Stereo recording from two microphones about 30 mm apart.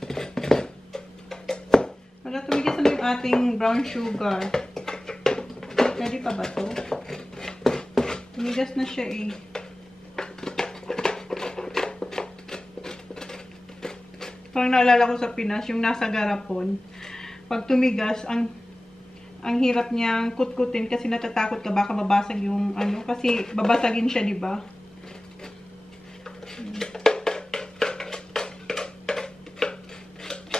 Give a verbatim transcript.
Wala, tumigil sa yung ating brown sugar. Pwede pa ba to? Tumigas na siya eh. Parang naalala ko sa Pinas, yung nasa garapon. Pag tumigas, ang ang hirap niyang kutkutin kasi natatakot ka baka mabasag yung ano. Kasi babasagin siya, di ba?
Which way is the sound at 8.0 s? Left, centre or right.
Centre.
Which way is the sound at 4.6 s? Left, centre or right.
Left.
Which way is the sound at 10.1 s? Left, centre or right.
Left.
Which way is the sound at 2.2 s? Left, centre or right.
Centre.